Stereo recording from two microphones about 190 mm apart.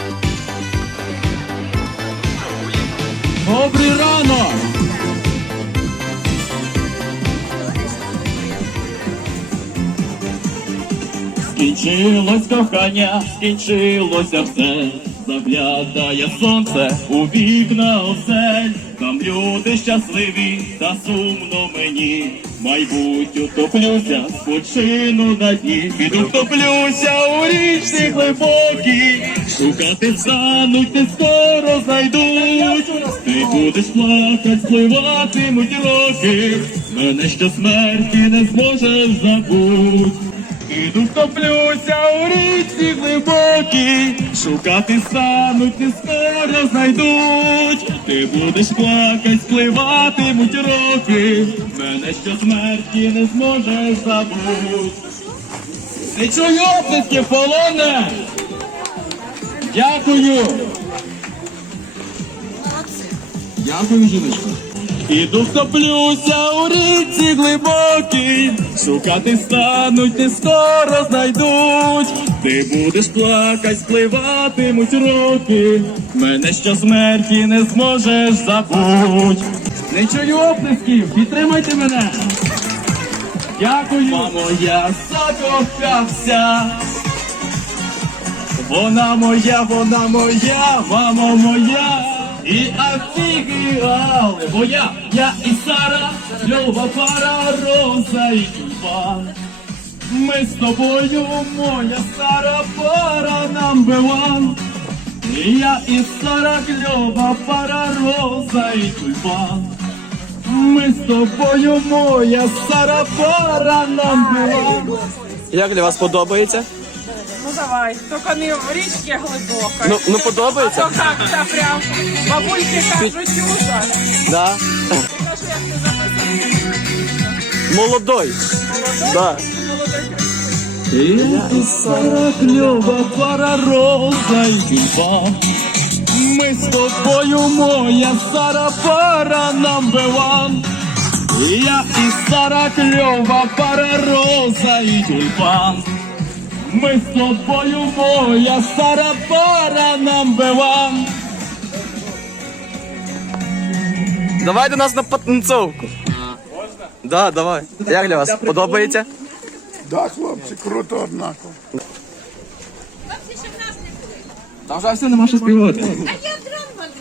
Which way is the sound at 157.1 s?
5° right (ahead or behind).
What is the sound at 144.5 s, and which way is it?
Speech, 55° left (ahead or behind).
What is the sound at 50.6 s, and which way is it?
Speech, 65° left (ahead or behind).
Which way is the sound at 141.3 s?
20° right (ahead or behind).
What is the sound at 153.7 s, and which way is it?
Music, 45° right (ahead or behind).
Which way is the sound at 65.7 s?
35° right (ahead or behind).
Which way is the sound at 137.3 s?
20° right (ahead or behind).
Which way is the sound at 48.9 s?
15° left (ahead or behind).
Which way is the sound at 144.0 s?
40° left (ahead or behind).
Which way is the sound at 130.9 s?
65° left (ahead or behind).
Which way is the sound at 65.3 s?
20° right (ahead or behind).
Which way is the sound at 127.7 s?
35° right (ahead or behind).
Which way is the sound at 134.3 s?
5° left (ahead or behind).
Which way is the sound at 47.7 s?
30° left (ahead or behind).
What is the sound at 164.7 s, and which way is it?
Speech, 10° left (ahead or behind).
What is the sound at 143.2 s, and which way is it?
Speech, centre (ahead or behind).